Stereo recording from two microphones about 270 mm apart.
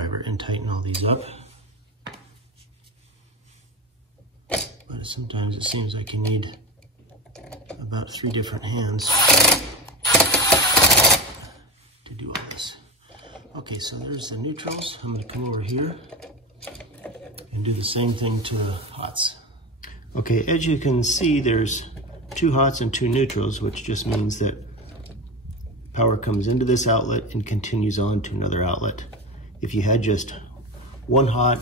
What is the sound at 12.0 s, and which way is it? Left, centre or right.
Speech, centre.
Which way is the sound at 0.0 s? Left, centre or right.
Centre.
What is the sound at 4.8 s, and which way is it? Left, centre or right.
Speech, centre.